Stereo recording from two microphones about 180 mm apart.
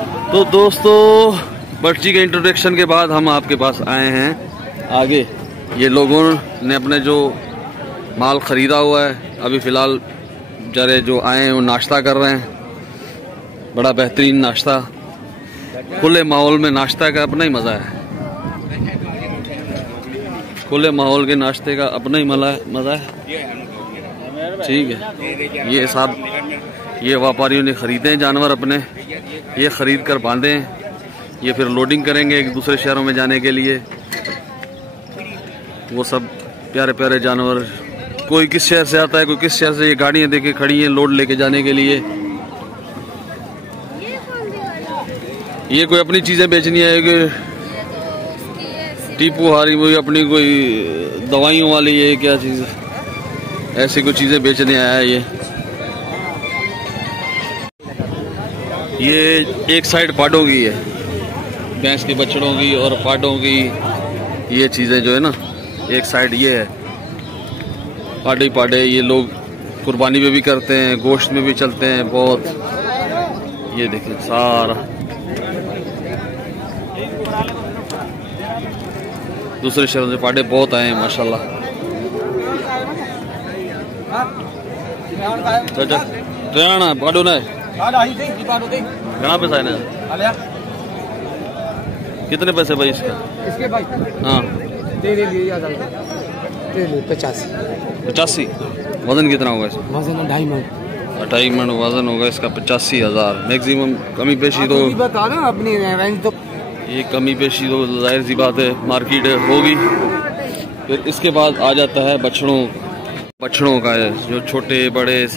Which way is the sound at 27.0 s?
10° right (ahead or behind).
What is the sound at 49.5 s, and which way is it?
A man's voice, 20° right (ahead or behind).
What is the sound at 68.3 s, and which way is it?
Speech, 25° right (ahead or behind).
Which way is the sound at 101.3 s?
Centre (ahead or behind).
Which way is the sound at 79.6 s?
25° right (ahead or behind).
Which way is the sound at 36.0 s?
15° right (ahead or behind).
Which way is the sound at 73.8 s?
15° right (ahead or behind).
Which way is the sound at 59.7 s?
Centre (ahead or behind).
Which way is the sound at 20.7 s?
35° right (ahead or behind).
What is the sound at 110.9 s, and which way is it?
Speech, 35° right (ahead or behind).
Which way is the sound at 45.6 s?
25° right (ahead or behind).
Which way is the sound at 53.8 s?
25° right (ahead or behind).